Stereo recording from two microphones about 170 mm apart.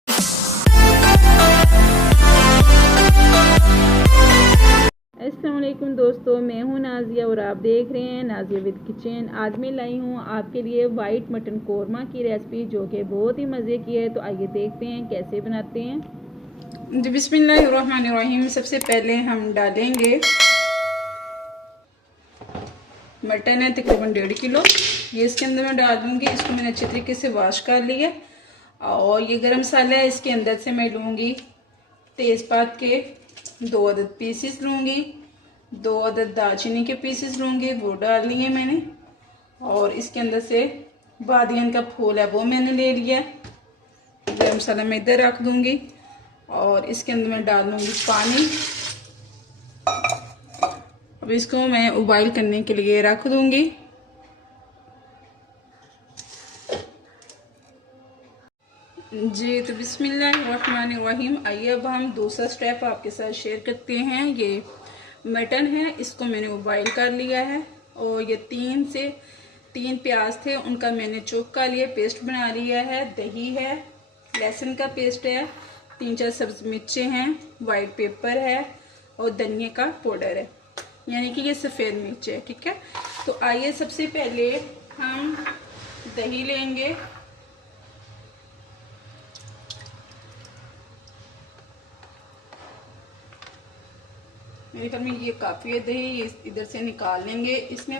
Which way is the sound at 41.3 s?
65° left (ahead or behind).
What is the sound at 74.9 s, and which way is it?
A woman's voice, 70° left (ahead or behind).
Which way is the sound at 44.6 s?
75° left (ahead or behind).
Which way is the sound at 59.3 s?
90° left.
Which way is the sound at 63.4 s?
90° left.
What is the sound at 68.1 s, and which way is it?
A woman's voice, 85° left.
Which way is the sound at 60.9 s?
90° left.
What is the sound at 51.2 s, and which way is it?
Speech, 90° left.